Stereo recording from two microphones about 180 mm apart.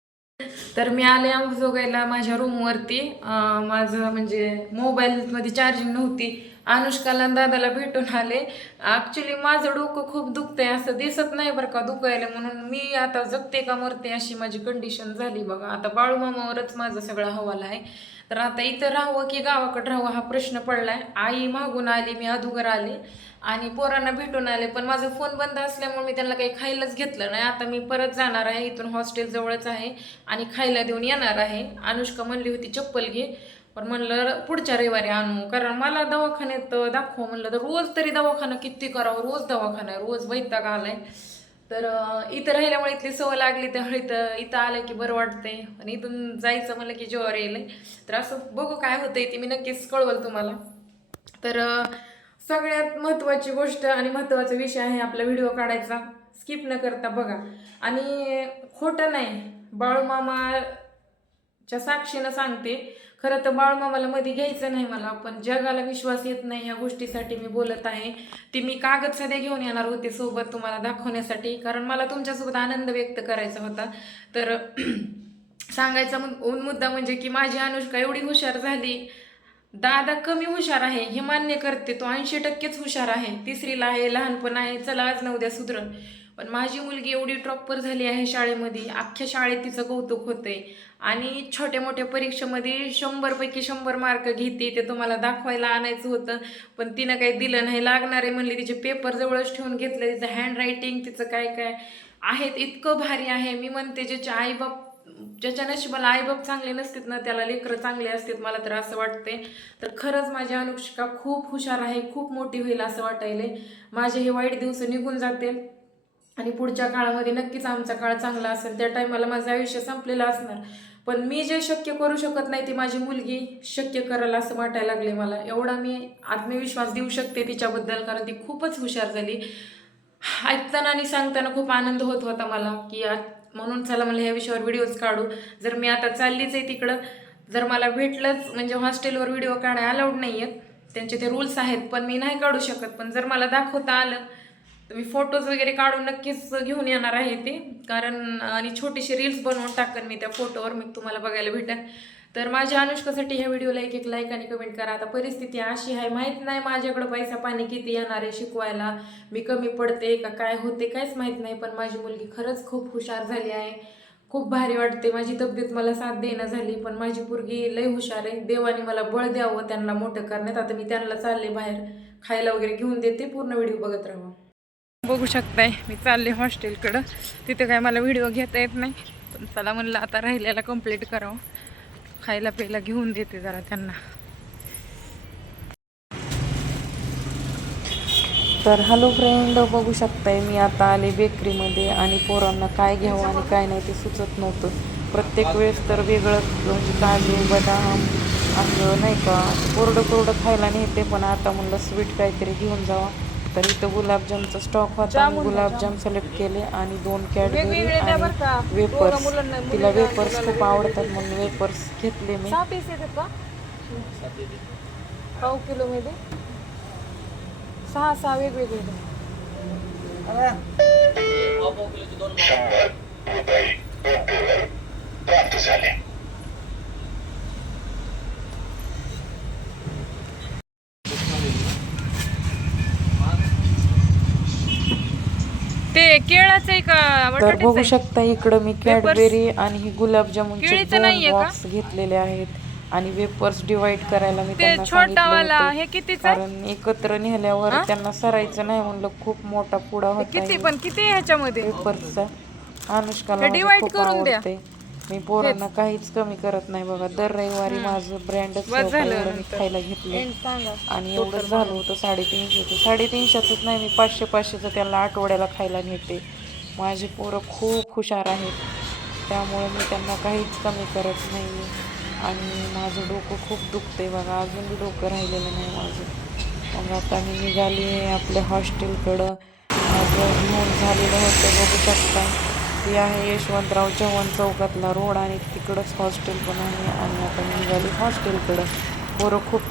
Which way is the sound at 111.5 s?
5° left (ahead or behind).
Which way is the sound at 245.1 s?
5° left (ahead or behind).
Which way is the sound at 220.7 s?
70° right (ahead or behind).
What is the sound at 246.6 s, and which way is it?
A woman's voice, 10° right (ahead or behind).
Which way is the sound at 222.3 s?
70° right (ahead or behind).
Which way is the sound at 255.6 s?
10° right (ahead or behind).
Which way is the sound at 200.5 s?
10° right (ahead or behind).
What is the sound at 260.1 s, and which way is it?
Speech, 15° left (ahead or behind).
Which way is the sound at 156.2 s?
5° left (ahead or behind).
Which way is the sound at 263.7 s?
5° left (ahead or behind).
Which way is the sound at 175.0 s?
5° left (ahead or behind).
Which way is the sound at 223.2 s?
70° right (ahead or behind).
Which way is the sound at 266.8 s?
Centre (ahead or behind).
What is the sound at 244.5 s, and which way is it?
Speech, 5° left (ahead or behind).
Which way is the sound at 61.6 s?
5° left (ahead or behind).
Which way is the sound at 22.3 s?
5° left (ahead or behind).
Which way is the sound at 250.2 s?
15° left (ahead or behind).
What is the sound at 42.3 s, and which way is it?
A woman's voice, 10° left (ahead or behind).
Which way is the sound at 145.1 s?
5° left (ahead or behind).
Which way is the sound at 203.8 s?
5° right (ahead or behind).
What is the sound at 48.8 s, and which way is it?
A woman's voice, centre (ahead or behind).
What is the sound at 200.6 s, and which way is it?
Speech, 10° right (ahead or behind).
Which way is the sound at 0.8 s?
Centre (ahead or behind).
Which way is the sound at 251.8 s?
10° right (ahead or behind).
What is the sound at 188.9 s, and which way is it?
A woman's voice, 20° right (ahead or behind).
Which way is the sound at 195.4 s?
10° right (ahead or behind).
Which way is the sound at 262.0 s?
5° right (ahead or behind).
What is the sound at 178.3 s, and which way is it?
Speech, centre (ahead or behind).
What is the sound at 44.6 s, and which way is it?
A woman's voice, 5° left (ahead or behind).